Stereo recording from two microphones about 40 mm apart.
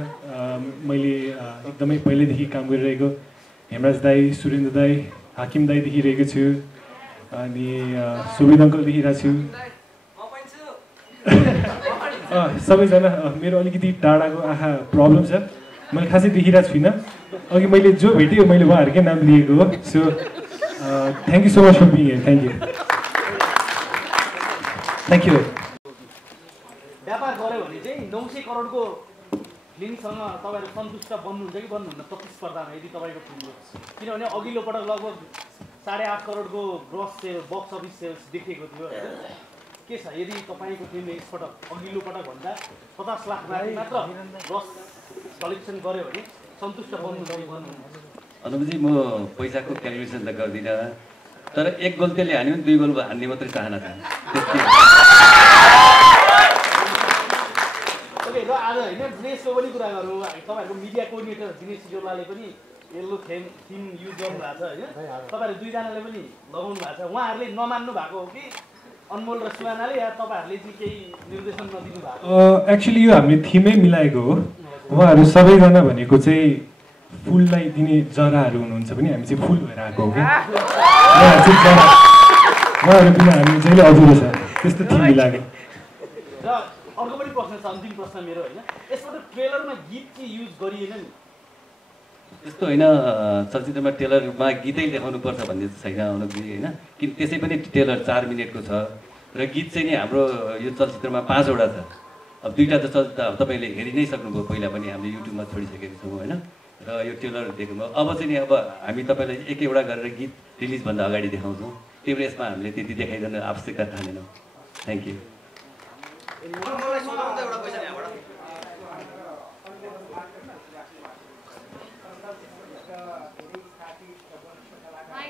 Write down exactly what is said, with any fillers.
मैले एकदमै पहिलेदेखि काम गरिरहेको हेमराज दाई, सुरेन्द्र दाई, हाकिम दाई देखिरहेको छु अनि सुबिद अङ्कल देखिरहेको छु। सबैजना मेरो अलिकति टाढाको आँखा प्रब्लम छ, मैले खासै देखिरहेको छुइनँ। अघि मैले जो भेटेँ मैले उहाँहरूकै नाम लिएको हो। So thank you so much for being here. Thank you thank you. व्यापार गऱ्यो भने चाहिँ नौ सय करोडको फिल्मसँग तपाईँहरू सन्तुष्ट बन्नुहुन्छ कि बन्नुहुन्न प्रतिस्पर्धामा यदि तपाईँको फिल्मको? किनभने अघिल्लो पटक लगभग साढे आठ करोडको gross cell box office sales देखेको थियो होइन? के छ यदि तपाईँको फिल्मले यसपटक अघिल्लो पटक भन्दा पचास लाख मात्र ग्रस कलेक्सन गर्यो भने सन्तुष्ट बन्नुहुन्छ कि बन्नुहुन्न? अनुपजी म पैसाको क्यालकुलेसन त गर्दिनँ, तर एक गोल त्यसले हान्यो भने दुई गोल हान्ने मात्रै चाहना छ। ओके, र आज होइन दिनेशको पनि कुरा गरौँ। तपाईँहरूको मिडिया कोअर्डिनेटर दिनेश सिजोलाले पनि येल्लो थेम थिम युज गर्नु भएको छ होइन? तपाईँहरू दुईजनाले पनि लगाउनु भएको छ। उहाँहरूले नमान्नु भएको हो कि अनमोल र सुवानाले या तपाईँहरूले चाहिँ केही निर्देशन नदिनु भएको? एक्चुअली यो हामीले थिमै मिलाएको हो। उहाँहरू सबैजना भनेको चाहिँ फुललाई दिने जराहरू हुनुहुन्छ पनि हामी चाहिँ फुल भएर आएको हो क्या। उहाँहरू बिना हामी जहिले अधुरो छ, त्यस्तो थिम मिलाएको। र अर्को पनि प्रश्न छ, अन्तिम प्रश्न मेरो होइन, यसबाट ट्रेलरमा गीत चाहिँ युज गरिएन नि? त्यस्तो होइन, चलचित्रमा ट्रेलरमा गीतै देखाउनुपर्छ भन्ने छैन अनुपजी होइन। किन त्यसै पनि ट्रेलर चार मिनटको छ र गीत चाहिँ नि हाम्रो यो चलचित्रमा पाँचवटा छ। अब दुईवटा त चलचित्र तपाईँले हेरि नै सक्नुभयो, पहिला पनि हामीले युट्युबमा छोडिसकेको छौँ होइन। र यो ट्रेलर देख्नुभयो, अब चाहिँ नि अब हामी तपाईँलाई एक एउटा गरेर गीत रिलिजभन्दा अगाडि देखाउँछौँ। त्यही भएर यसमा हामीले त्यति देखाइरहनु आवश्यकता ठानेनौँ। Thank you.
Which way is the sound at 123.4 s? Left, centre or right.
Right.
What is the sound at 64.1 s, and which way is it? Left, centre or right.
Speech, right.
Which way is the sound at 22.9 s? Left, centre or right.
Centre.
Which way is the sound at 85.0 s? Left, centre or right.
Centre.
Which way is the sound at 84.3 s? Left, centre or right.
Centre.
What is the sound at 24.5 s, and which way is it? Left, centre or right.
Applause, centre.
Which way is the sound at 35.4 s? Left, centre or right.
Centre.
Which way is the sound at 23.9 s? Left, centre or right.
Centre.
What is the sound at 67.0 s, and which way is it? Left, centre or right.
Speech, centre.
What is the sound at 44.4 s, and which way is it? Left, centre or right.
Speech, right.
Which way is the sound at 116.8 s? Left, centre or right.
Centre.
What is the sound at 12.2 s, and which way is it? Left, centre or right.
A man's voice, centre.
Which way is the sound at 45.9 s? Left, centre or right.
Centre.